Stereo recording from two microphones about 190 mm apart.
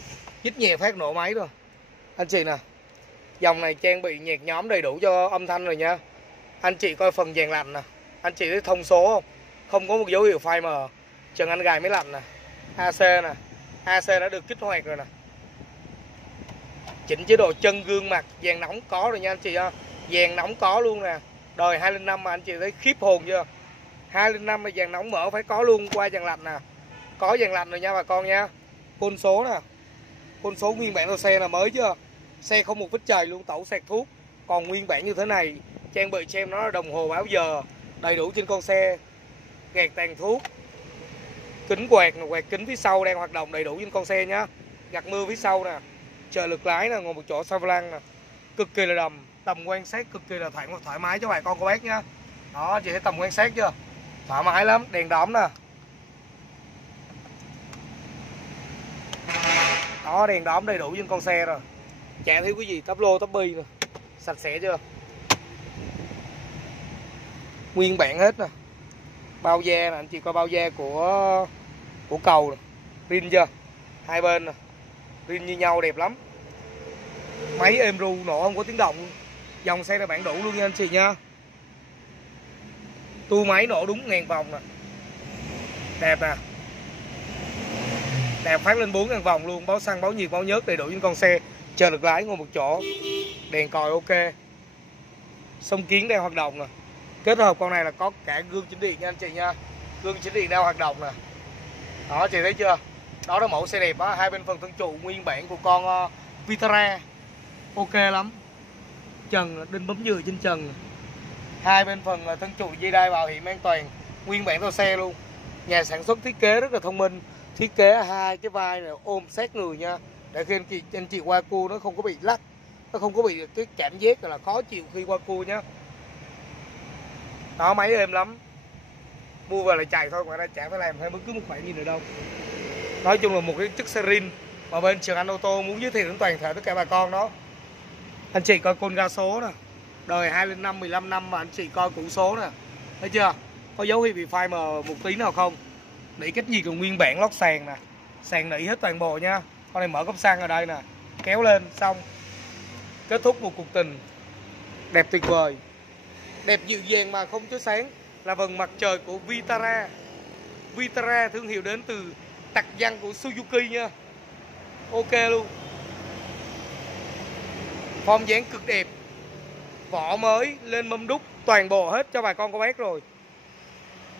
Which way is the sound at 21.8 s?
5° right (ahead or behind).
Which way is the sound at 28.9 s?
30° right (ahead or behind).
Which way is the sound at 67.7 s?
20° right (ahead or behind).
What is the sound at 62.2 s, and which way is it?
Speech, 35° right (ahead or behind).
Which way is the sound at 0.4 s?
25° left (ahead or behind).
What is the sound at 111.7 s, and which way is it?
Speech, 10° left (ahead or behind).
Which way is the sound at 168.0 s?
Centre (ahead or behind).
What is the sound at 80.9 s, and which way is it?
Speech, 35° right (ahead or behind).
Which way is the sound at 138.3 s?
10° right (ahead or behind).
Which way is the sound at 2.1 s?
20° right (ahead or behind).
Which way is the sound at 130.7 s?
20° right (ahead or behind).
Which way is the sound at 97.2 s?
15° right (ahead or behind).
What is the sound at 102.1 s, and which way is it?
Speech, 5° right (ahead or behind).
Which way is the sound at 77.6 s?
10° right (ahead or behind).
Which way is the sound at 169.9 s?
Centre (ahead or behind).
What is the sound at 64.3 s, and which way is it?
Speech, 10° right (ahead or behind).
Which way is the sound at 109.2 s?
10° left (ahead or behind).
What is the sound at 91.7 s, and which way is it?
Speech, 15° right (ahead or behind).